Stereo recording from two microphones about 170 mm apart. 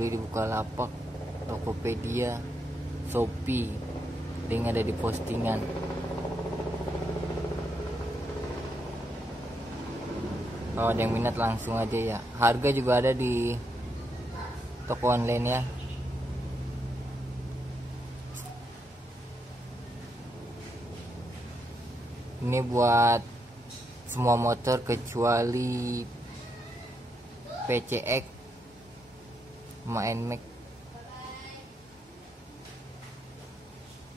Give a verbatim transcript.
di Bukalapak, Tokopedia, Shopee, link ada di postingan. Kalau ada yang minat langsung aja ya. Harga juga ada di toko online ya. Ini buat semua motor kecuali P C X sama N M A X.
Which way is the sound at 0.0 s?
15° right (ahead or behind).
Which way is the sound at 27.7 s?
15° right (ahead or behind).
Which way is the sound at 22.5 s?
15° right (ahead or behind).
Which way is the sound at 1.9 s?
15° right (ahead or behind).